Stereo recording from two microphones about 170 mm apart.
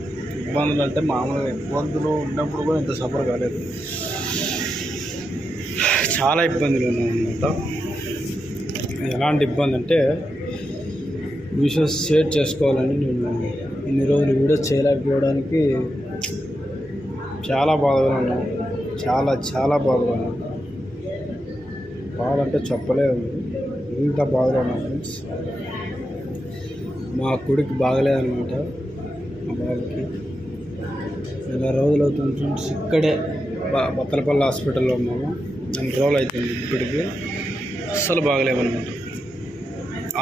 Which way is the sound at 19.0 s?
Centre (ahead or behind).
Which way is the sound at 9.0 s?
5° left (ahead or behind).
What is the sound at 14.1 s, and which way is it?
A man's voice, 15° left (ahead or behind).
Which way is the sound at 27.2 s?
5° left (ahead or behind).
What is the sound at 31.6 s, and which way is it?
Speech, 5° left (ahead or behind).